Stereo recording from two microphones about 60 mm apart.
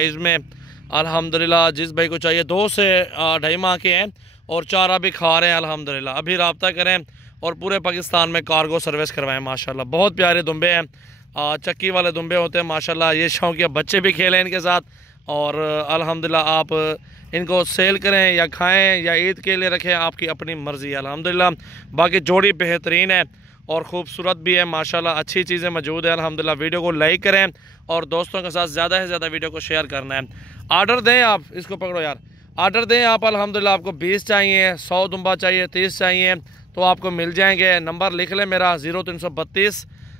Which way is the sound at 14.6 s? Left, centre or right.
Left.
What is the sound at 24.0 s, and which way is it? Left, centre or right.
Speech, left.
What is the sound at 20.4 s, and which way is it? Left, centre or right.
Speech, left.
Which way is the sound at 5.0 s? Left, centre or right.
Left.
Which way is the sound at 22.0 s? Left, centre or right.
Left.